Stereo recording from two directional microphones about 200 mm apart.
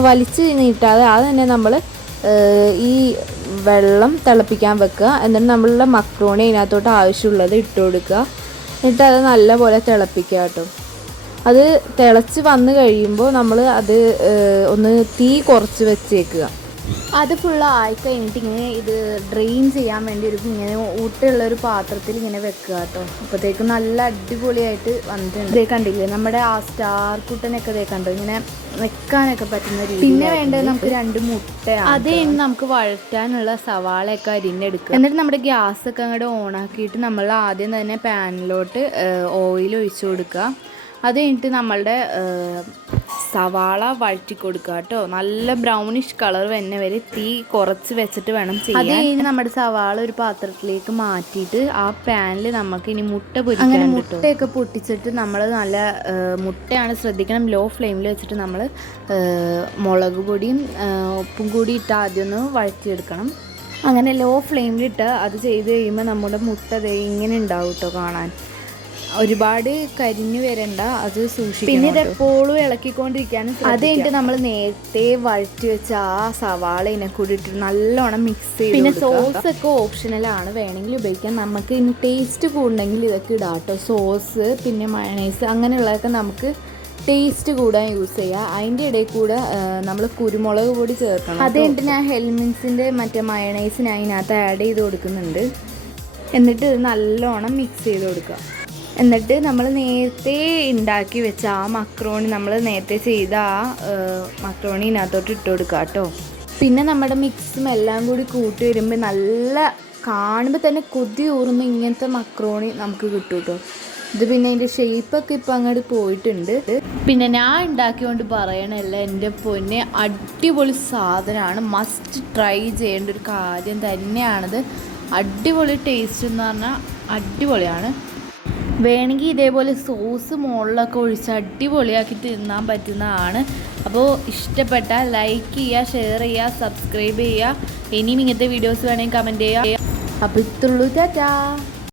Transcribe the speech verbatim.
വലിച്ച് നീട്ടാതെ അത് തന്നെ നമ്മൾ ഈ വെള്ളം തിളപ്പിക്കാൻ വെക്കുക. എന്നിട്ട് നമ്മളുടെ മക്രോണി അതിനകത്തോട്ട് ആവശ്യമുള്ളത് ഇട്ട് കൊടുക്കുക. എന്നിട്ട് അത് നല്ലപോലെ തിളപ്പിക്കുക കേട്ടോ. അത് തിളച്ച് വന്ന് കഴിയുമ്പോൾ നമ്മൾ അത് ഒന്ന് തീ കുറച്ച് വെച്ചേക്കുക. അത് ഫുള്ള് ആയി കഴിഞ്ഞിട്ട് ഇങ്ങനെ ഇത് ഡ്രെയിൻ ചെയ്യാൻ വേണ്ടി ഒരു ഇങ്ങനെ ഊട്ടുള്ളൊരു പാത്രത്തിൽ ഇങ്ങനെ വെക്കുക കേട്ടോ. അപ്പോഴത്തേക്കും നല്ല അടിപൊളിയായിട്ട് വന്നിട്ടുണ്ട്. ഇതേ കണ്ടില്ലേ നമ്മുടെ ആ സ്റ്റാർ കുട്ടനൊക്കെ ഇതേ കണ്ടോ ഇങ്ങനെ വെക്കാനൊക്കെ പറ്റുന്ന രീതി. പിന്നെ വേണ്ടത് നമുക്ക് രണ്ട് മുട്ടയാണ്. അത് കഴിഞ്ഞ് നമുക്ക് വഴറ്റാനുള്ള സവാളയൊക്കെ അരിഞ്ഞെടുക്കുക. എന്നിട്ട് നമ്മുടെ ഗ്യാസൊക്കെ അങ്ങോട്ട് ഓണാക്കിയിട്ട് നമ്മൾ ആദ്യം തന്നെ പാനിലോട്ട് ഓയിൽ ഒഴിച്ചു കൊടുക്കുക. അത് കഴിഞ്ഞിട്ട് നമ്മളുടെ സവാള വഴറ്റി കൊടുക്കുക കേട്ടോ. നല്ല ബ്രൗണിഷ് കളർ തന്നെ വരെ തീ കുറച്ച് വെച്ചിട്ട് വേണം ചെയ്യാൻ. അത് കഴിഞ്ഞ് നമ്മുടെ സവാള ഒരു പാത്രത്തിലേക്ക് മാറ്റിയിട്ട് ആ പാനിൽ നമുക്ക് ഇനി മുട്ട പൊരിക്കാൻ. അങ്ങനെ മുട്ടയൊക്കെ പൊട്ടിച്ചിട്ട് നമ്മൾ നല്ല മുട്ടയാണ് ശ്രദ്ധിക്കണം, ലോ ഫ്ലെയിമിൽ വെച്ചിട്ട് നമ്മൾ മുളക് പൊടിയും ഉപ്പും കൂടി ഇട്ട് ആദ്യം ഒന്ന് വഴറ്റിയെടുക്കണം. അങ്ങനെ ലോ ഫ്ലെയിമിലിട്ട് അത് ചെയ്ത് കഴിയുമ്പോൾ നമ്മുടെ മുട്ട ഇങ്ങനെ ഉണ്ടാവും കേട്ടോ കാണാൻ. ഒരുപാട് കരിഞ്ഞു വരണ്ട, അത് സൂക്ഷിക്കണം. പിന്നെ ഇതെപ്പോഴും ഇളക്കിക്കൊണ്ടിരിക്കാനും. അത് കഴിഞ്ഞിട്ട് നമ്മൾ നേരത്തെ വഴറ്റി വെച്ച ആ സവാള ഇതിനെ കൂടി ഇട്ട് നല്ലോണം മിക്സ് ചെയ്ത്. പിന്നെ സോസ് ഒക്കെ ഓപ്ഷണലാണ്, വേണമെങ്കിൽ ഉപയോഗിക്കാം. നമുക്ക് ഇനി ടേസ്റ്റ് കൂടുന്നെങ്കിൽ ഇതൊക്കെ ഇടാം കേട്ടോ. സോസ് പിന്നെ മയണൈസ് അങ്ങനെയുള്ളതൊക്കെ നമുക്ക് ടേസ്റ്റ് കൂടാൻ യൂസ് ചെയ്യുക. അതിൻ്റെ ഇടയിൽ കൂടെ നമ്മൾ കുരുമുളക് പൊടി ചേർക്കണം. അത് കഴിഞ്ഞിട്ട് ഞാൻ ഹെൽമിൻസിൻ്റെ മറ്റേ മയണൈസിന് അതിനകത്ത് ആഡ് ചെയ്ത് കൊടുക്കുന്നുണ്ട്. എന്നിട്ട് നല്ലോണം മിക്സ് ചെയ്ത് കൊടുക്കുക. എന്നിട്ട് നമ്മൾ നേരത്തെ ഉണ്ടാക്കി വെച്ച ആ മക്രോണി നമ്മൾ നേരത്തെ ചെയ്ത ആ മക്രോണി ഇതിനകത്തോട്ട് ഇട്ട് കൊടുക്കുക കേട്ടോ. പിന്നെ നമ്മുടെ മിക്സും എല്ലാം കൂടി കൂട്ടി വരുമ്പോൾ നല്ല കാണുമ്പോൾ തന്നെ കൊതി ഊറുമ്പോൾ ഇങ്ങനത്തെ മക്രോണി നമുക്ക് കിട്ടും കേട്ടോ. ഇത് പിന്നെ അതിൻ്റെ ഷേപ്പൊക്കെ ഇപ്പം അങ്ങോട്ട് പോയിട്ടുണ്ട്. പിന്നെ ഞാൻ ഉണ്ടാക്കിക്കൊണ്ട് പറയണല്ല എൻ്റെ പൊന്നെ, അടിപൊളി സാധനമാണ്. മസ്റ്റ് ട്രൈ ചെയ്യേണ്ട ഒരു കാര്യം തന്നെയാണിത്. അടിപൊളി ടേസ്റ്റ് എന്ന് പറഞ്ഞാൽ അടിപൊളിയാണ്. വേണമെങ്കിൽ ഇതേപോലെ സോസ് മുകളിലൊക്കെ ഒഴിച്ച് അടിപൊളിയാക്കി തിന്നാൻ പറ്റുന്നതാണ്. അപ്പോൾ ഇഷ്ടപ്പെട്ടാൽ ലൈക്ക് ചെയ്യുക, ഷെയർ ചെയ്യുക, സബ്സ്ക്രൈബ് ചെയ്യുക. ഇനിയും ഇങ്ങനത്തെ വീഡിയോസ് വേണമെങ്കിൽ കമൻറ്റ് ചെയ്യുക. അപ്പോൾ ഇത്രയുള്ളൂ. ടാറ്റാ.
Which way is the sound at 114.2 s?
15° right (ahead or behind).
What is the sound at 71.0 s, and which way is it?
Speech, 20° right (ahead or behind).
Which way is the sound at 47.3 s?
20° right (ahead or behind).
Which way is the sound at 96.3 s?
20° right (ahead or behind).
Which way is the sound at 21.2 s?
10° right (ahead or behind).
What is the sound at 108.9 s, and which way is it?
A woman's voice, 10° right (ahead or behind).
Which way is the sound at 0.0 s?
25° right (ahead or behind).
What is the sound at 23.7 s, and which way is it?
Speech, 15° right (ahead or behind).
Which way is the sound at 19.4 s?
20° right (ahead or behind).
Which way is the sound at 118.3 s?
25° right (ahead or behind).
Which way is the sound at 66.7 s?
15° right (ahead or behind).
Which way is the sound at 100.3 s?
5° left (ahead or behind).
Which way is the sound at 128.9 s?
25° right (ahead or behind).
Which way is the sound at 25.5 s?
10° right (ahead or behind).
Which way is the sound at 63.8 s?
25° right (ahead or behind).